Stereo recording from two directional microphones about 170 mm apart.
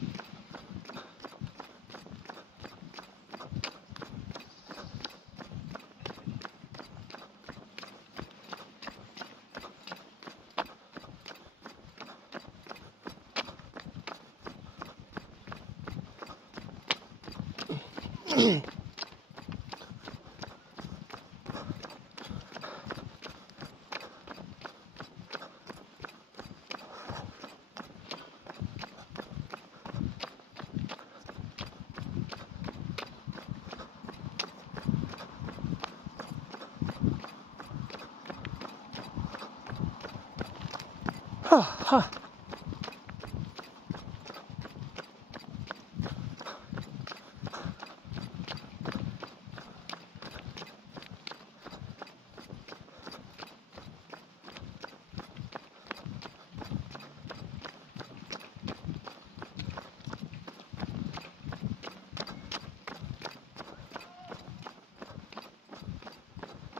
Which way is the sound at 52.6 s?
15° right (ahead or behind).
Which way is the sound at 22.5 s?
10° right (ahead or behind).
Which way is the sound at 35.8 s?
15° right (ahead or behind).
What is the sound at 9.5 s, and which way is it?
Clip-clop, 10° right (ahead or behind).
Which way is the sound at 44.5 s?
10° right (ahead or behind).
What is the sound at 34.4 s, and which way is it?
Horse, 15° right (ahead or behind).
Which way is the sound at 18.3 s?
20° right (ahead or behind).